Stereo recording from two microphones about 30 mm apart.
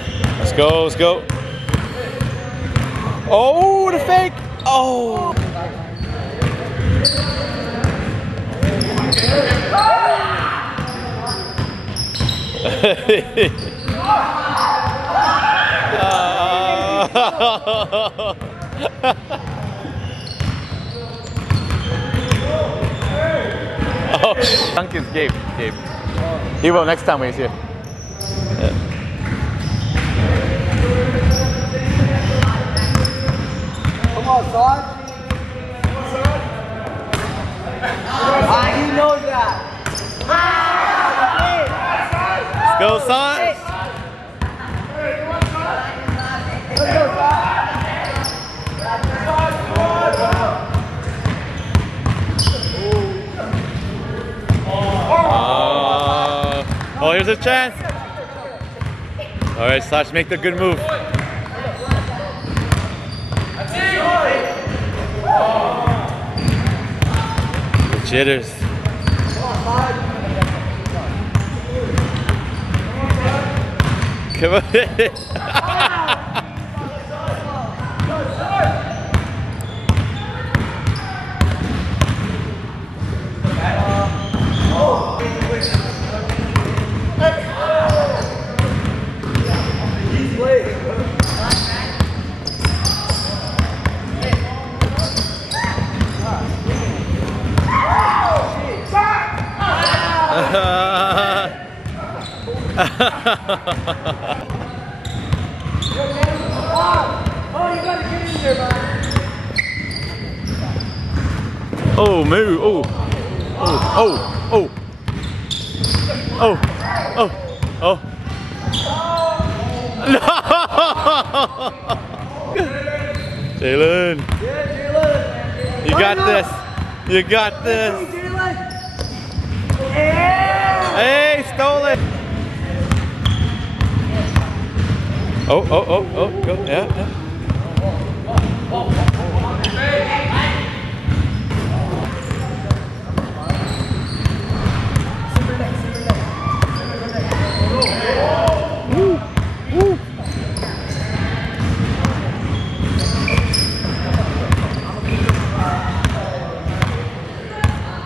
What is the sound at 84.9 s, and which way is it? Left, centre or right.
Basketball bounce, centre.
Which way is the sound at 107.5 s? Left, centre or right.
Centre.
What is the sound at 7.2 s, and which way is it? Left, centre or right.
Basketball bounce, centre.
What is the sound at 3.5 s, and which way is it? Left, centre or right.
Speech, centre.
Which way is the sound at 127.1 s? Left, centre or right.
Centre.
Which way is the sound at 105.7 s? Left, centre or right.
Centre.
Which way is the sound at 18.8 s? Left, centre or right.
Centre.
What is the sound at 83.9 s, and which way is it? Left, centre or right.
Music, centre.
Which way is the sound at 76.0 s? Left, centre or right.
Centre.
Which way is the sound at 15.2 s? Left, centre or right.
Right.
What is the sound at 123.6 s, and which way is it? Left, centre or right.
Speech, centre.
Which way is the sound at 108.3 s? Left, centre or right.
Centre.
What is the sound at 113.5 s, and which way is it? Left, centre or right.
Speech, centre.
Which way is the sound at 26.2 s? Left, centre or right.
Centre.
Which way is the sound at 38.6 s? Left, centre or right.
Centre.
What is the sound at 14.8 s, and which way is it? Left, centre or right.
Basketball bounce, centre.